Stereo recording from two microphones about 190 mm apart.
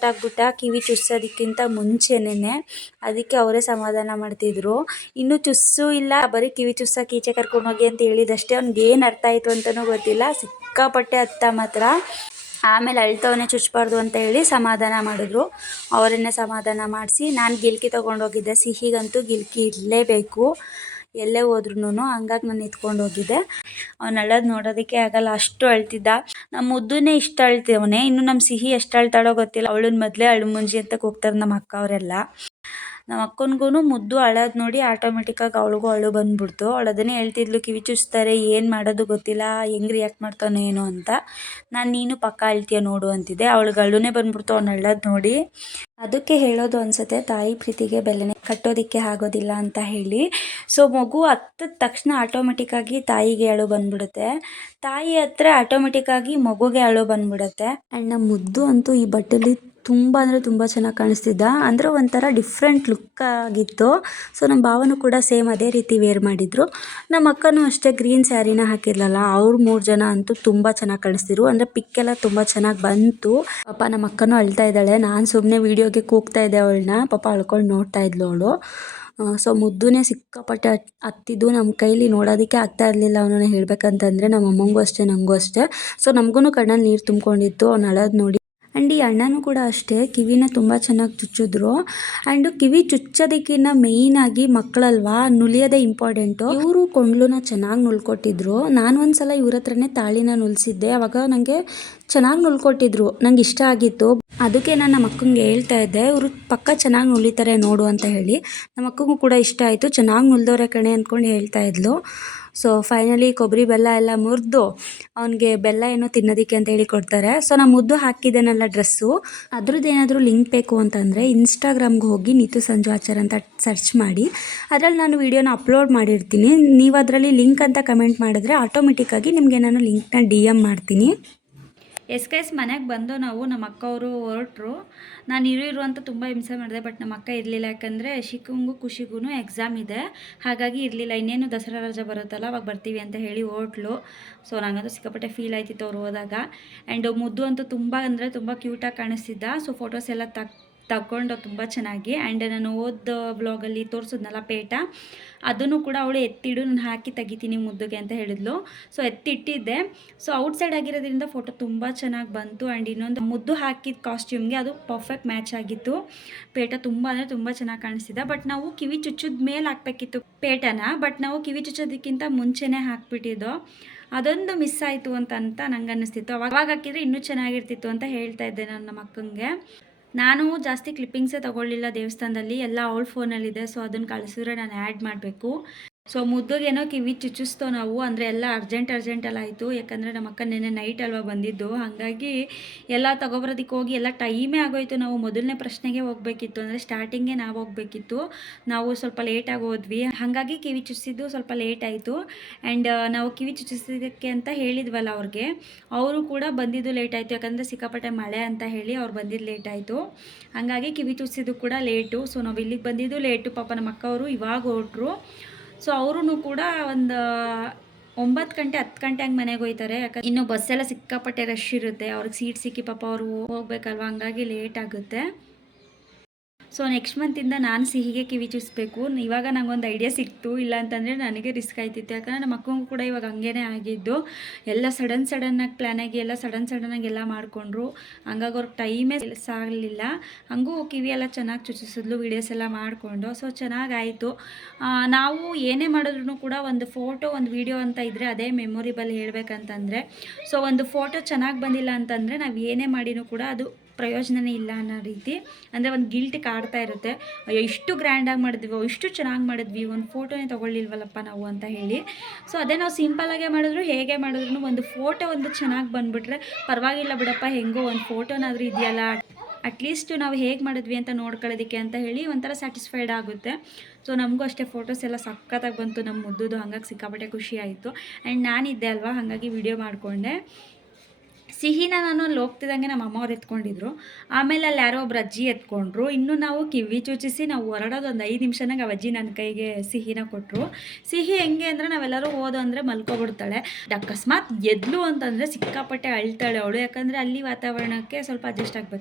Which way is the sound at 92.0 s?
20° left (ahead or behind).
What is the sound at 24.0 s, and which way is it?
A woman's voice, 10° left (ahead or behind).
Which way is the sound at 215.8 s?
Centre (ahead or behind).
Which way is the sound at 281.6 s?
Centre (ahead or behind).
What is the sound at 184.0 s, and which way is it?
A woman's voice, centre (ahead or behind).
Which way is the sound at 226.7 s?
Centre (ahead or behind).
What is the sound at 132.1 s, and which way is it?
A woman's voice, centre (ahead or behind).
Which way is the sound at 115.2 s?
20° left (ahead or behind).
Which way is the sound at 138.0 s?
Centre (ahead or behind).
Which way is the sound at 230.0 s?
Centre (ahead or behind).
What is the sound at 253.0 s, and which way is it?
Speech, 5° right (ahead or behind).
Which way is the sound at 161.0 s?
Centre (ahead or behind).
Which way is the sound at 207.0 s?
Centre (ahead or behind).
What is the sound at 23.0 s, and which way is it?
Speech, 20° left (ahead or behind).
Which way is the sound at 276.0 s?
Centre (ahead or behind).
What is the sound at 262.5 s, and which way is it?
Speech, centre (ahead or behind).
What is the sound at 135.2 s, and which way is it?
A woman's voice, centre (ahead or behind).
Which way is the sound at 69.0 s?
10° left (ahead or behind).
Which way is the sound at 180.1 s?
Centre (ahead or behind).